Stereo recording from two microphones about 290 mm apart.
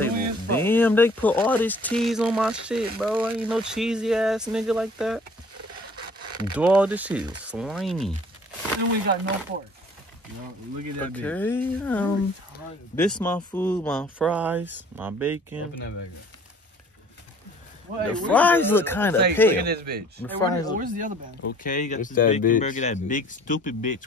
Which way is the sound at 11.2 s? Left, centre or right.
Centre.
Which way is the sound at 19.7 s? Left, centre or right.
Right.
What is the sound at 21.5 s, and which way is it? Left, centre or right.
Speech, left.